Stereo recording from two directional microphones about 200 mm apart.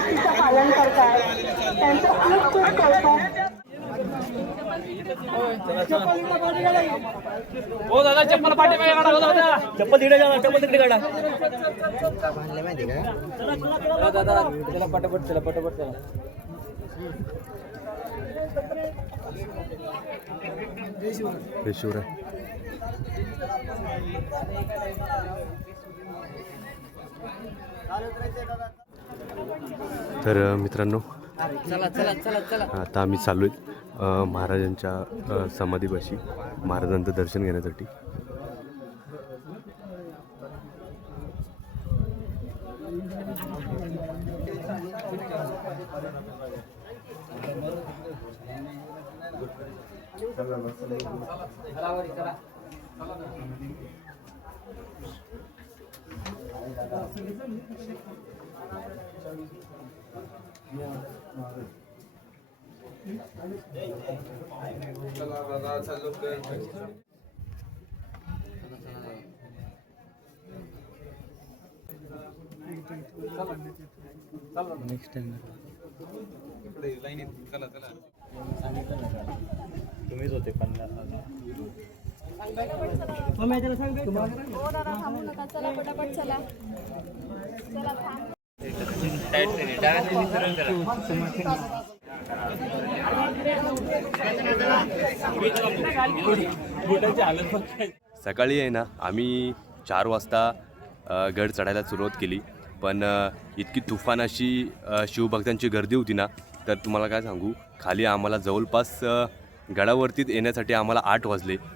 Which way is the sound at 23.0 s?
55° left (ahead or behind).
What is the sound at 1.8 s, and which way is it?
Speech, 40° left (ahead or behind).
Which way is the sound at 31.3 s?
55° left (ahead or behind).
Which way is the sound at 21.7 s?
20° left (ahead or behind).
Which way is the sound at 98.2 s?
Centre (ahead or behind).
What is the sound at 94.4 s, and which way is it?
Speech, 55° right (ahead or behind).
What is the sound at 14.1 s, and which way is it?
A man's voice, 25° right (ahead or behind).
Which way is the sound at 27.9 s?
15° left (ahead or behind).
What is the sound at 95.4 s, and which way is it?
Speech, 35° right (ahead or behind).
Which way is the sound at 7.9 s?
25° right (ahead or behind).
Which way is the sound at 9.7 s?
40° right (ahead or behind).